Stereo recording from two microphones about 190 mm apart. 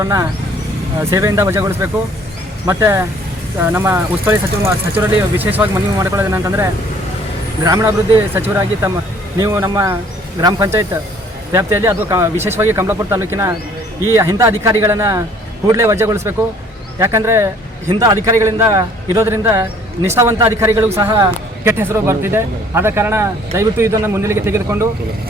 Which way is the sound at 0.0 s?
20° right (ahead or behind).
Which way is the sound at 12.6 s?
10° right (ahead or behind).